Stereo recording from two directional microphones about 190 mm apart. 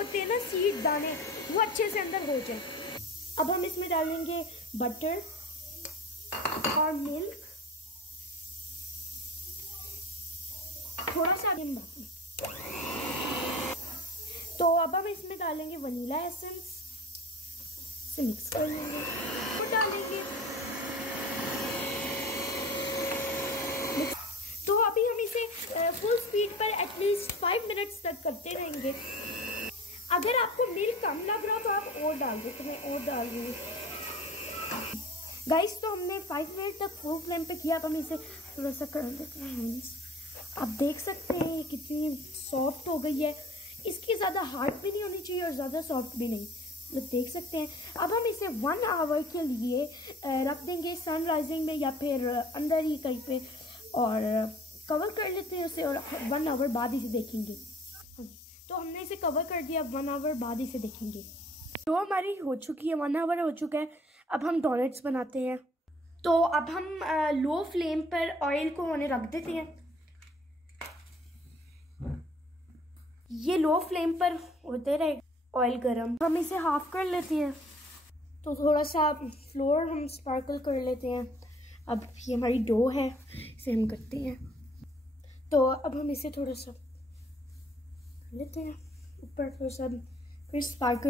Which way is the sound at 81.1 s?
25° left (ahead or behind).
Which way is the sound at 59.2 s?
40° left (ahead or behind).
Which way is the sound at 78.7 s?
50° left (ahead or behind).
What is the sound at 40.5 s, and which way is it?
A woman's voice, 15° left (ahead or behind).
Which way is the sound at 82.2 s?
40° left (ahead or behind).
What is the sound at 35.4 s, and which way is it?
A woman's voice, 25° left (ahead or behind).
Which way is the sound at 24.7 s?
45° left (ahead or behind).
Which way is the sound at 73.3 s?
Centre (ahead or behind).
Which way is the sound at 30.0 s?
30° left (ahead or behind).